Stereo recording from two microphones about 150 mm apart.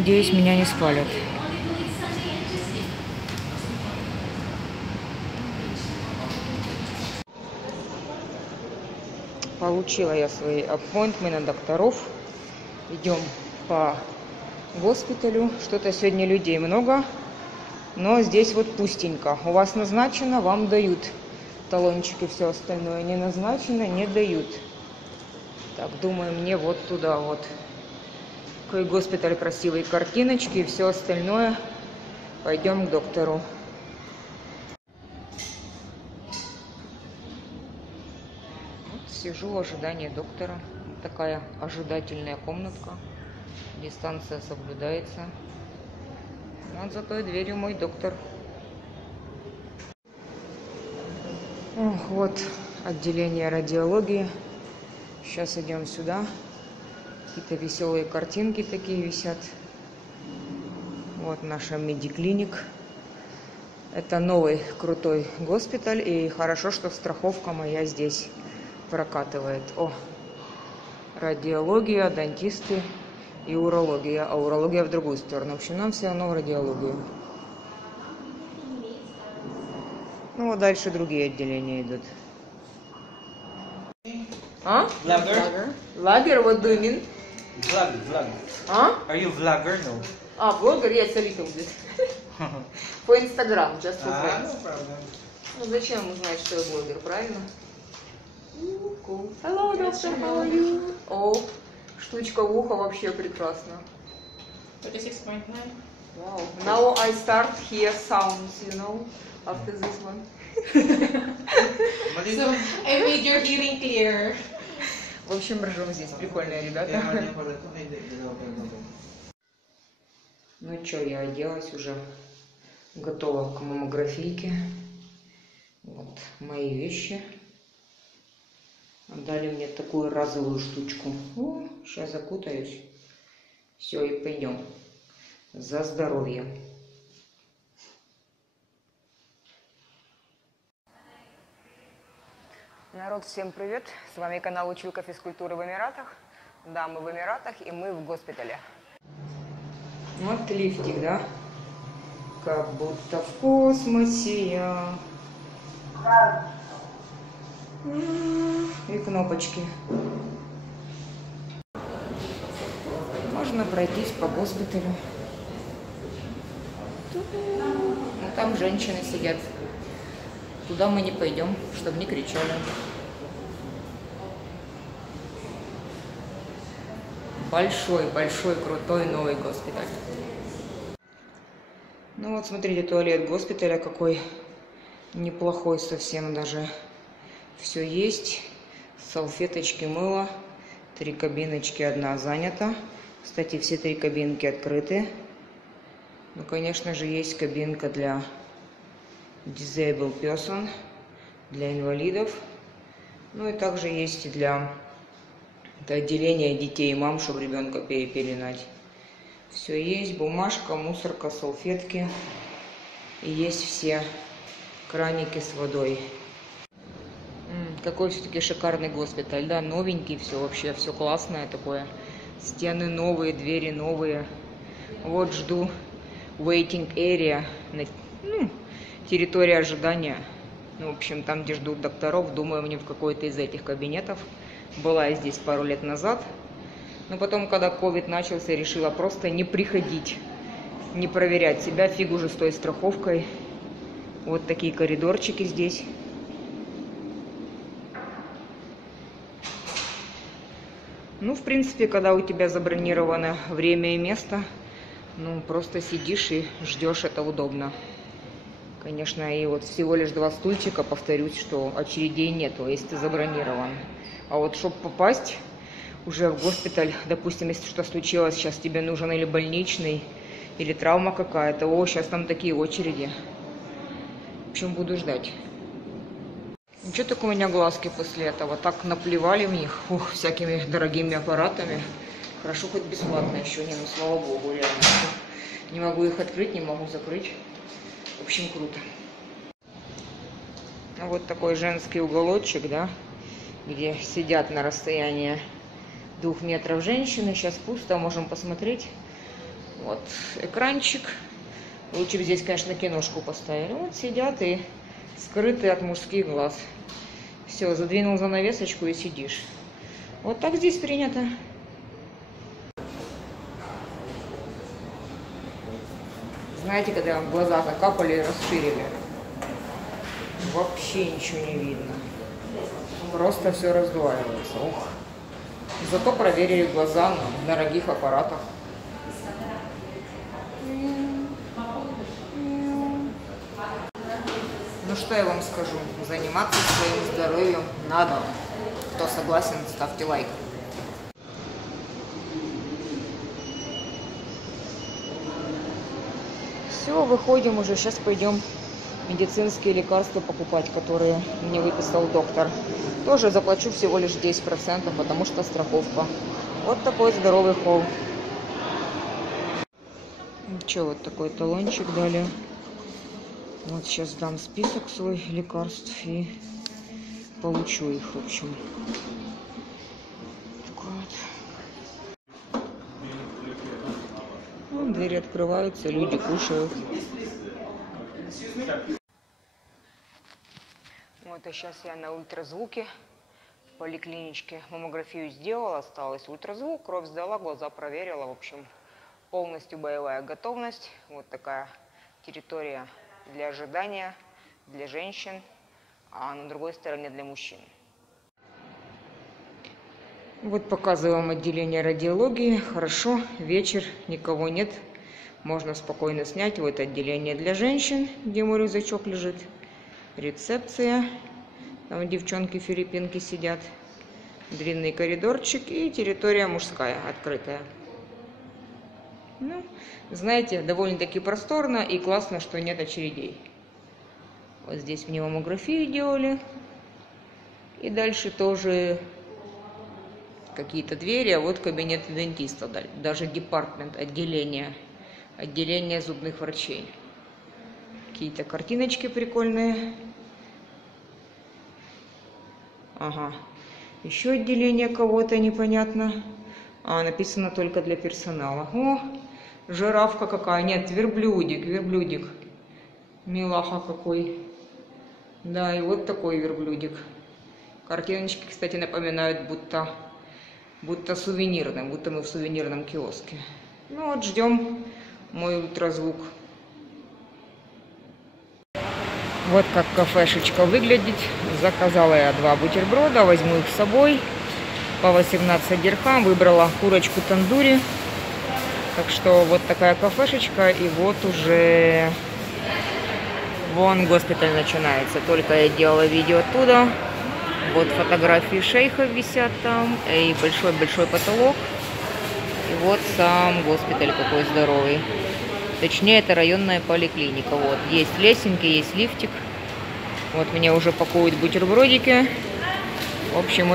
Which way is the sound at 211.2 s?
5° left (ahead or behind).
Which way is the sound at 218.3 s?
20° right (ahead or behind).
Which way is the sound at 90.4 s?
20° right (ahead or behind).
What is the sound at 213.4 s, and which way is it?
A woman's voice, 5° right (ahead or behind).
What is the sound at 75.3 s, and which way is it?
Speech, 15° right (ahead or behind).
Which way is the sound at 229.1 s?
Centre (ahead or behind).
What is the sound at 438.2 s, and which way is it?
A man's voice, centre (ahead or behind).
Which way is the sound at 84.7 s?
15° right (ahead or behind).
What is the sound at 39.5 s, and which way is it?
Speech, centre (ahead or behind).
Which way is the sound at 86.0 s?
20° right (ahead or behind).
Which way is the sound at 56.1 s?
5° right (ahead or behind).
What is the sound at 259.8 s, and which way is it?
Speech, 25° right (ahead or behind).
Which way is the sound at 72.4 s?
Centre (ahead or behind).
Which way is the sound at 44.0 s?
Centre (ahead or behind).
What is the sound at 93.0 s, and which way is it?
Speech, 20° right (ahead or behind).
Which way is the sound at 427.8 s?
15° right (ahead or behind).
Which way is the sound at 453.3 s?
Centre (ahead or behind).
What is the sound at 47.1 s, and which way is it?
Speech, 5° left (ahead or behind).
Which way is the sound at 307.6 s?
10° right (ahead or behind).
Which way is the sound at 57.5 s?
10° right (ahead or behind).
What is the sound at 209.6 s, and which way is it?
A woman's voice, 5° right (ahead or behind).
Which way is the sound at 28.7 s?
5° right (ahead or behind).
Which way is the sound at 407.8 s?
5° right (ahead or behind).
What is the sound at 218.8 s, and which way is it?
A man's voice, 10° right (ahead or behind).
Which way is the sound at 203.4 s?
Centre (ahead or behind).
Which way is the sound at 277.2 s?
Centre (ahead or behind).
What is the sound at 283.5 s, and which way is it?
A man's voice, centre (ahead or behind).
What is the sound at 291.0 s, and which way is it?
A woman's voice, centre (ahead or behind).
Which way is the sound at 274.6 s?
Centre (ahead or behind).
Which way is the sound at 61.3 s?
5° right (ahead or behind).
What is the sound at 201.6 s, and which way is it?
A woman's voice, 5° right (ahead or behind).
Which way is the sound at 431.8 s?
5° right (ahead or behind).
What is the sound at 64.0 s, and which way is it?
Speech, 10° right (ahead or behind).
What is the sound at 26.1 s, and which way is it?
Speech, 5° right (ahead or behind).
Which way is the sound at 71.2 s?
5° right (ahead or behind).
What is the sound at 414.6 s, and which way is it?
Speech, 10° right (ahead or behind).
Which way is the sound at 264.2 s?
5° right (ahead or behind).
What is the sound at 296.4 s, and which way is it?
A woman's voice, 15° right (ahead or behind).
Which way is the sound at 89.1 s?
25° left (ahead or behind).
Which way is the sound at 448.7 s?
5° right (ahead or behind).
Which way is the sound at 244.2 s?
5° right (ahead or behind).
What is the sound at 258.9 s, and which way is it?
Speech, 5° right (ahead or behind).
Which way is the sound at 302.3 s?
10° right (ahead or behind).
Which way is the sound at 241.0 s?
10° right (ahead or behind).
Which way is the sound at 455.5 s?
10° right (ahead or behind).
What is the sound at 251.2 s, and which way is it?
Speech, 5° left (ahead or behind).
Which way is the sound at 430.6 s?
5° right (ahead or behind).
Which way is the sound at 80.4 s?
Centre (ahead or behind).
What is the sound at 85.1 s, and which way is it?
Speech, 35° right (ahead or behind).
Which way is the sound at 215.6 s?
5° right (ahead or behind).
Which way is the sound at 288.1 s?
Centre (ahead or behind).